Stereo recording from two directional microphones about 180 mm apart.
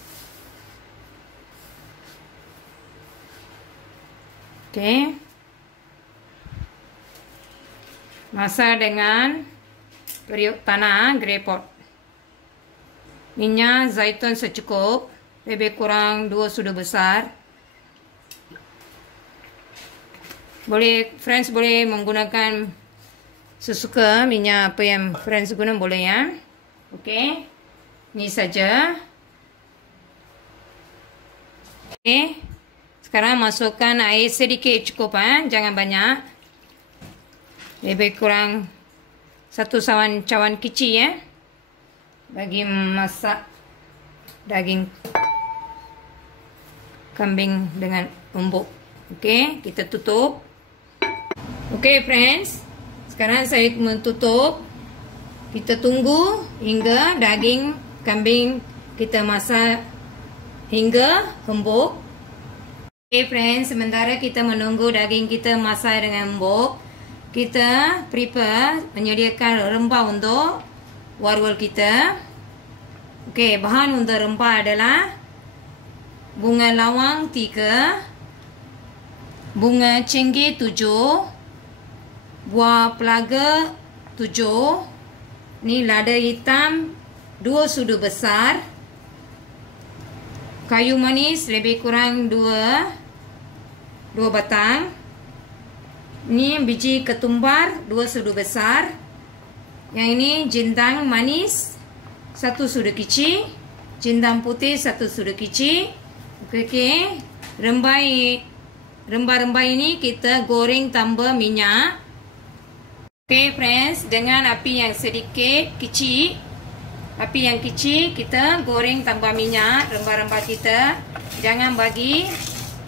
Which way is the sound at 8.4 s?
70° left (ahead or behind).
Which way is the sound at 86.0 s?
45° left (ahead or behind).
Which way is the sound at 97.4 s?
45° left (ahead or behind).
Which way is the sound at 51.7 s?
45° left (ahead or behind).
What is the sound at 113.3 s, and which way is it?
A woman's voice, 40° left (ahead or behind).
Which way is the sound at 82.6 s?
50° left (ahead or behind).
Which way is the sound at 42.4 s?
55° left (ahead or behind).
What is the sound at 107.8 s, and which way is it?
A woman's voice, 50° left (ahead or behind).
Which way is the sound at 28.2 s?
70° left (ahead or behind).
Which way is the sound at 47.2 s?
60° left (ahead or behind).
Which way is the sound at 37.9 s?
70° left (ahead or behind).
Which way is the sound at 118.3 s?
50° left (ahead or behind).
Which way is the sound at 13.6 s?
60° left (ahead or behind).